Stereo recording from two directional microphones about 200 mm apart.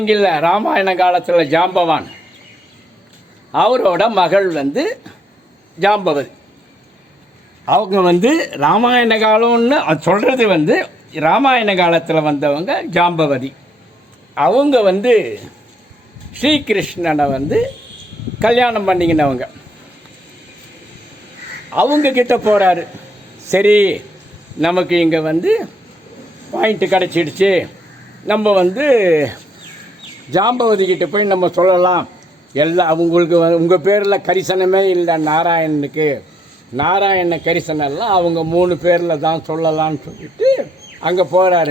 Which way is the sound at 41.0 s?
25° right (ahead or behind).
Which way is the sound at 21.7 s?
10° right (ahead or behind).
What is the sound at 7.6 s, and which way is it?
Speech, 15° right (ahead or behind).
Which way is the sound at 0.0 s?
5° right (ahead or behind).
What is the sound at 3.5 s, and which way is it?
Speech, centre (ahead or behind).